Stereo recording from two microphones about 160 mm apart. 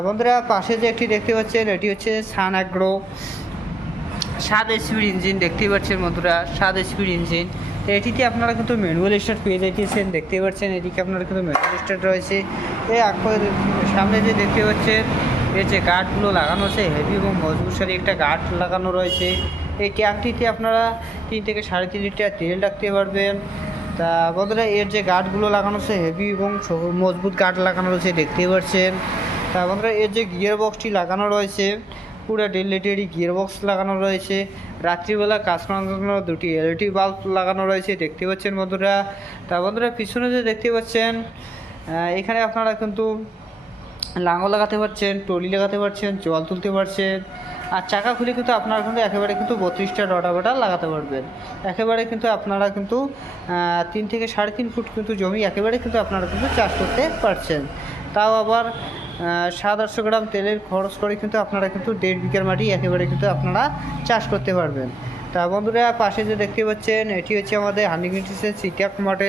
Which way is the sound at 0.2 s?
20° left (ahead or behind).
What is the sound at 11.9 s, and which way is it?
Speech, 15° left (ahead or behind).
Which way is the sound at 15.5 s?
10° left (ahead or behind).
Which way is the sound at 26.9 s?
25° left (ahead or behind).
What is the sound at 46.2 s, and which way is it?
Speech, 10° left (ahead or behind).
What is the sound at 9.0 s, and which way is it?
Speech, 35° left (ahead or behind).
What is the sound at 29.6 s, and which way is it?
Speech, 15° left (ahead or behind).